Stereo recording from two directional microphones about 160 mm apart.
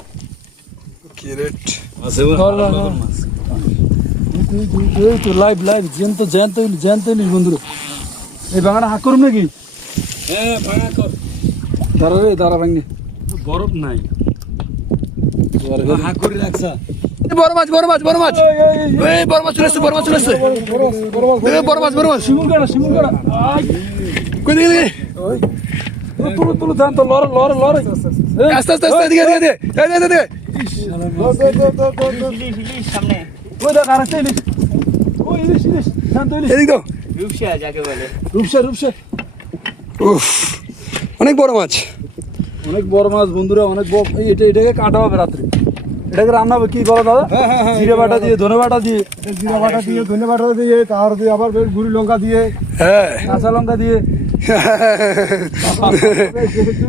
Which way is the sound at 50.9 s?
15° right (ahead or behind).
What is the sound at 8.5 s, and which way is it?
Speech, 15° left (ahead or behind).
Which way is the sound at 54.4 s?
15° right (ahead or behind).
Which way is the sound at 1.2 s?
Centre (ahead or behind).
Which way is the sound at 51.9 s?
30° right (ahead or behind).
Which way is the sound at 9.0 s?
5° left (ahead or behind).